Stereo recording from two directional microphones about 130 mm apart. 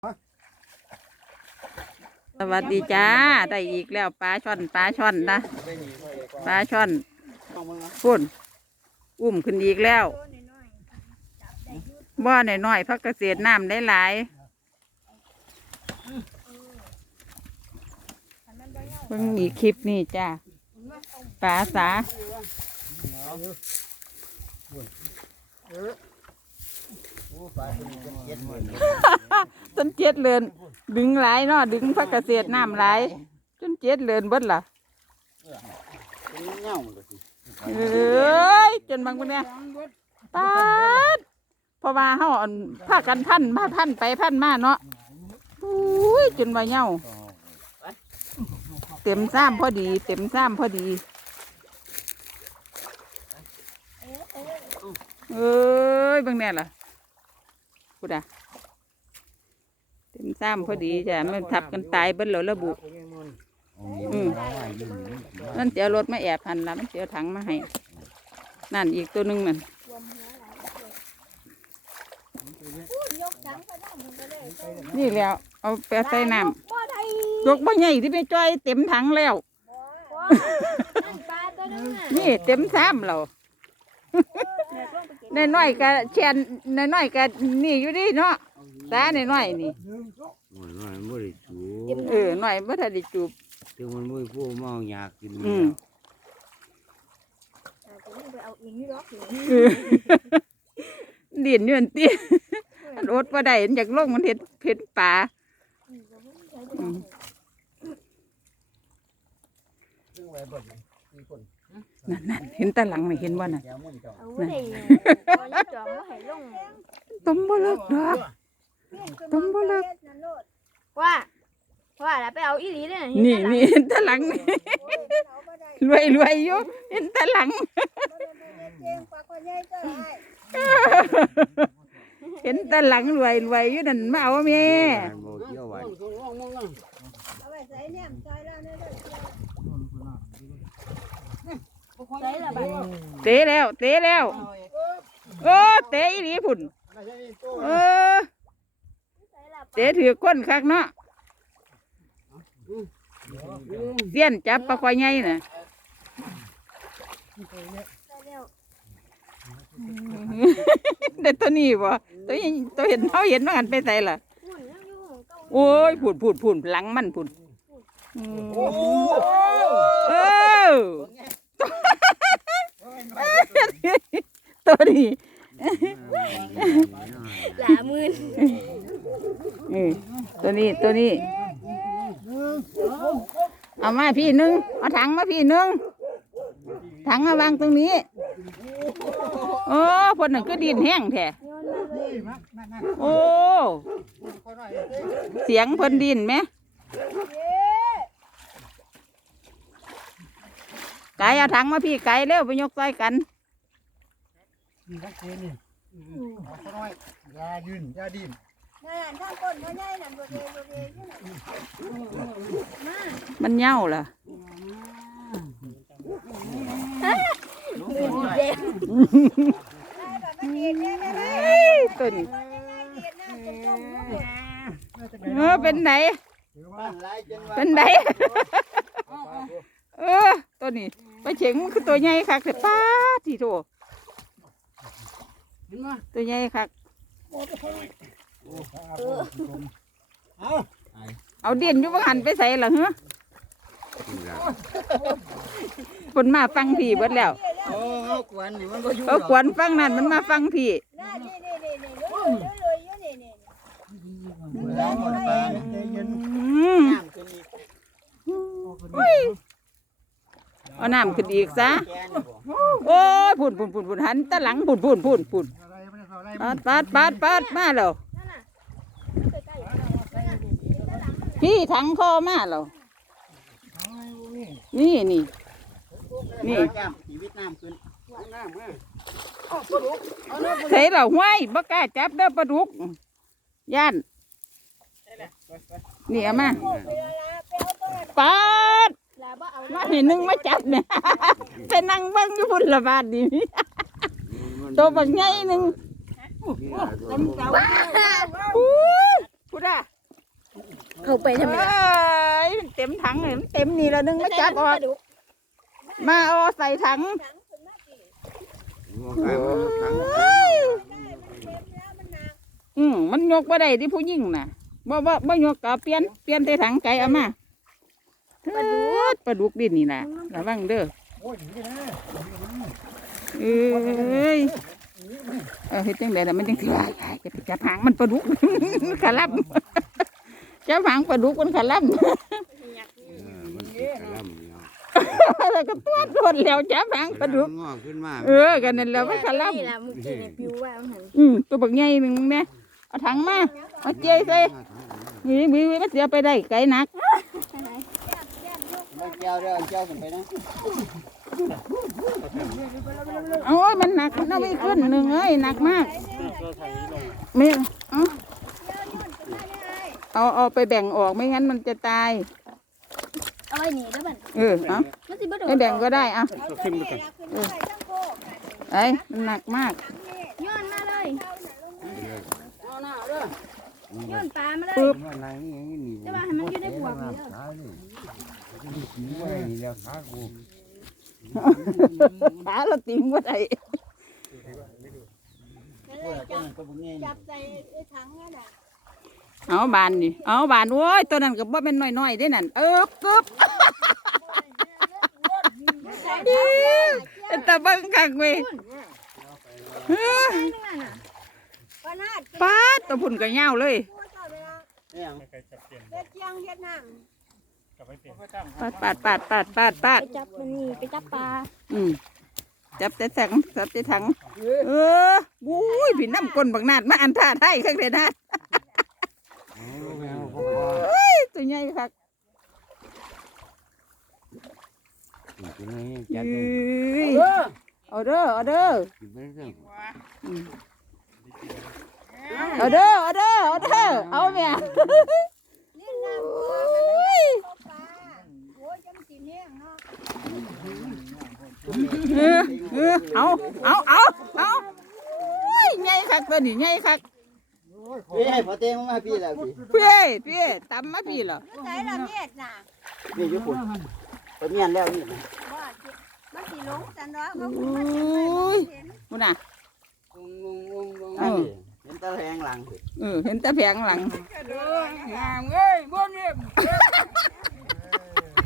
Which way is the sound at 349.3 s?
35° right (ahead or behind).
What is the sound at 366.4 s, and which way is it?
Speech, 55° right (ahead or behind).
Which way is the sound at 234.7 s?
30° right (ahead or behind).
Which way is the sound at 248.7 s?
15° right (ahead or behind).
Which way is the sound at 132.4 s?
20° left (ahead or behind).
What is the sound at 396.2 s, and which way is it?
A child's voice, 20° left (ahead or behind).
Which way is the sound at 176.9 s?
55° right (ahead or behind).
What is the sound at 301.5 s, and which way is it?
Speech, 15° left (ahead or behind).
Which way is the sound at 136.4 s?
20° right (ahead or behind).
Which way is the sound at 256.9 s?
15° right (ahead or behind).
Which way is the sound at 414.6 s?
20° left (ahead or behind).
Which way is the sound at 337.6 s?
5° right (ahead or behind).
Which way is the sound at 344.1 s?
35° right (ahead or behind).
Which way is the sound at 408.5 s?
15° left (ahead or behind).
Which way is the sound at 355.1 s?
25° left (ahead or behind).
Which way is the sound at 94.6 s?
15° left (ahead or behind).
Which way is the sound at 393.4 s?
30° left (ahead or behind).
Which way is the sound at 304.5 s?
15° left (ahead or behind).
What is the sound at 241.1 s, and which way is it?
Speech, 15° left (ahead or behind).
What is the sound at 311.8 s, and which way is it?
Boat, 55° right (ahead or behind).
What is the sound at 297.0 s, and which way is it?
Speech, 5° right (ahead or behind).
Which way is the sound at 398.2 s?
15° left (ahead or behind).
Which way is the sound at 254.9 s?
15° right (ahead or behind).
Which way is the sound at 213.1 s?
5° right (ahead or behind).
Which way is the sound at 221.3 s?
5° left (ahead or behind).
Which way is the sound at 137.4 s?
55° right (ahead or behind).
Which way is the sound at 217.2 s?
15° right (ahead or behind).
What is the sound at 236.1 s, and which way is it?
Speech, 10° left (ahead or behind).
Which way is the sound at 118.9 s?
15° right (ahead or behind).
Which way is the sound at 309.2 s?
10° left (ahead or behind).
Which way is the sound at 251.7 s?
15° right (ahead or behind).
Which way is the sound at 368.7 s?
25° left (ahead or behind).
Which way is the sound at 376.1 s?
60° right (ahead or behind).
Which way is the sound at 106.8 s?
15° right (ahead or behind).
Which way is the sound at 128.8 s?
20° right (ahead or behind).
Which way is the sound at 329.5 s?
10° left (ahead or behind).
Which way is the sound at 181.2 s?
75° right (ahead or behind).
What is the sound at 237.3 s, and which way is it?
Speech, 55° right (ahead or behind).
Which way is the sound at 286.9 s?
45° right (ahead or behind).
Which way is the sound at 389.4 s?
5° left (ahead or behind).